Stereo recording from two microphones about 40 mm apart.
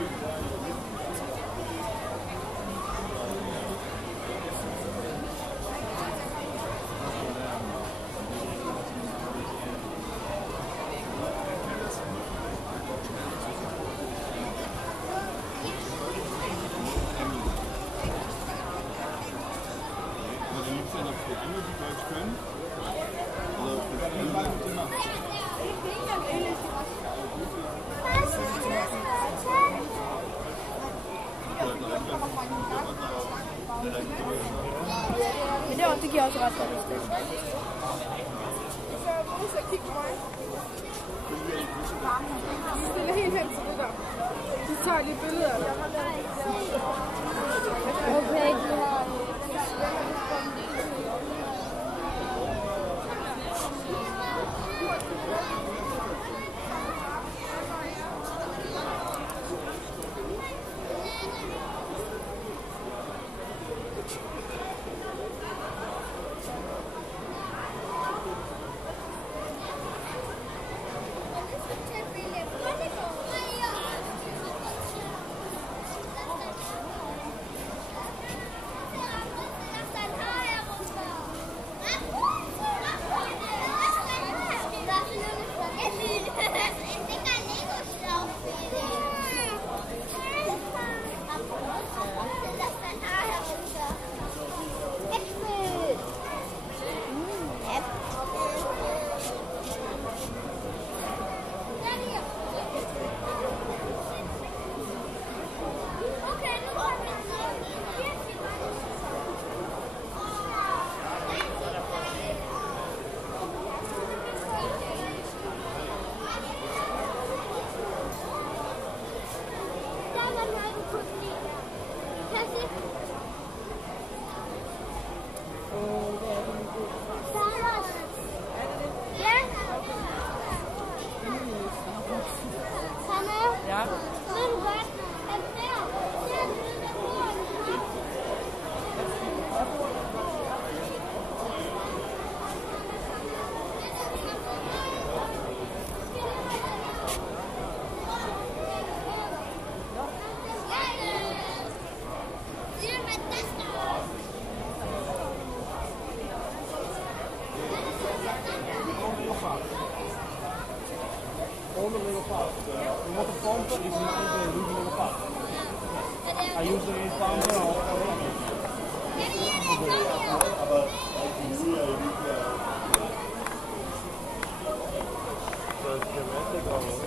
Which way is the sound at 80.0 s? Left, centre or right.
Left.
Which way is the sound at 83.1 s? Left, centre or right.
Centre.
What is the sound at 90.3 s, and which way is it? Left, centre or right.
Children playing, left.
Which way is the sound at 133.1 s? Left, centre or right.
Centre.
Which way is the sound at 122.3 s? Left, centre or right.
Left.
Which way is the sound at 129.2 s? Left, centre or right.
Left.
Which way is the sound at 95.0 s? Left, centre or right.
Centre.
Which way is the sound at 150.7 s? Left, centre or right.
Centre.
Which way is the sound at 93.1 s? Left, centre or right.
Left.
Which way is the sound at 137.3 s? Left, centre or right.
Centre.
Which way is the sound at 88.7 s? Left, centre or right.
Left.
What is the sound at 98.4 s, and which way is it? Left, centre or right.
Music, centre.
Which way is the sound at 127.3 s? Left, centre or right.
Left.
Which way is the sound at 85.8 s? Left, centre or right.
Left.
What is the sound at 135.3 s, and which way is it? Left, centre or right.
Children playing, centre.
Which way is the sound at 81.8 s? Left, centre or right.
Left.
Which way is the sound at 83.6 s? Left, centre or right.
Centre.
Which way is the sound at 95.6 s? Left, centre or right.
Centre.